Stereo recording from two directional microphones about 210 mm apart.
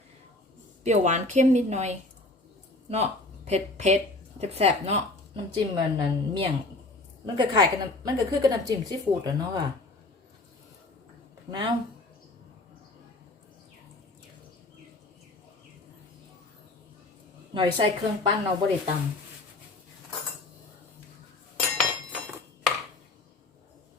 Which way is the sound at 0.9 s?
35° right (ahead or behind).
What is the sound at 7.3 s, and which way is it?
A woman's voice, 20° right (ahead or behind).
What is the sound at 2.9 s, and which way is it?
A woman's voice, 30° right (ahead or behind).